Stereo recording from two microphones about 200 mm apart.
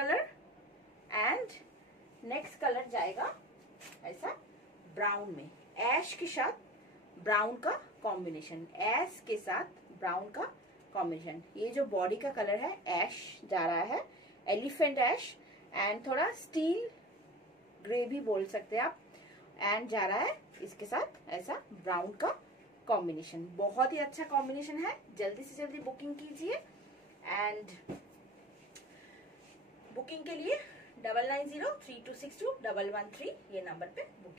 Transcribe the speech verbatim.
Colour and next colour जाएगा ऐसा brown में, ऐश के साथ ब्राउन का कॉम्बिनेशन, ऐश के साथ ब्राउन का कॉम्बिनेशन। ये जो बॉडी का कलर है ऐश जा रहा है, एलिफेंट ऐश एंड थोड़ा स्टील ग्रे भी बोल सकते हैं आप, एंड जा रहा है इसके साथ ऐसा ब्राउन का कॉम्बिनेशन। बहुत ही अच्छा कॉम्बिनेशन है, जल्दी से जल्दी बुकिंग कीजिए। एंड बुकिंग के लिए double nine zero three to six to double one three ये नंबर पे बुकिंग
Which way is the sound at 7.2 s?
20° left (ahead or behind).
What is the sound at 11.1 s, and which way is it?
A woman's voice, 20° left (ahead or behind).